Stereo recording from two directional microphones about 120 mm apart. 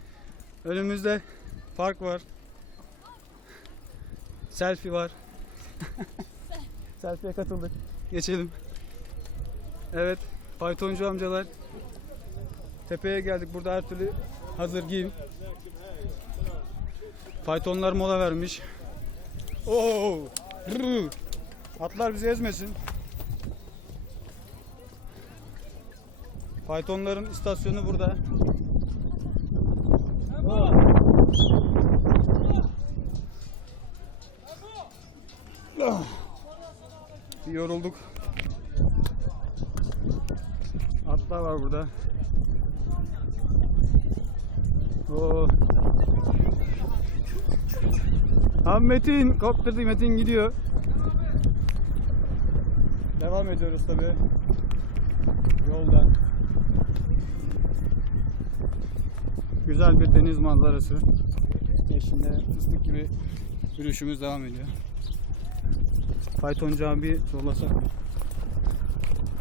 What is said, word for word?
Önümüzde park var. Selfie var. Selfie'ye katıldık. Geçelim. Evet, faytoncu amcalar. Tepeye geldik. Burada her türlü hazır giyim. Faytonlar mola vermiş. Oo! Atlar bizi ezmesin. Faytonların istasyonu burada. Bir yorulduk. Atlar var burada. Oo. Abi Metin, kopturdu, Metin gidiyor. Devam ediyoruz tabi. Yolda. Güzel bir deniz manzarası. Eşinde fıstık gibi yürüyüşümüz devam ediyor. Faytoncu abi zorlasak.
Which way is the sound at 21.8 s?
10° right (ahead or behind).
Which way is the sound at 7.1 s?
25° right (ahead or behind).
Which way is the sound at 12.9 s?
15° right (ahead or behind).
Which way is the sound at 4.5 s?
10° right (ahead or behind).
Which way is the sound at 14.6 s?
10° left (ahead or behind).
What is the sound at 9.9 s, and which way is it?
Speech, 15° right (ahead or behind).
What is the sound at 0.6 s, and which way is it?
Speech, 5° right (ahead or behind).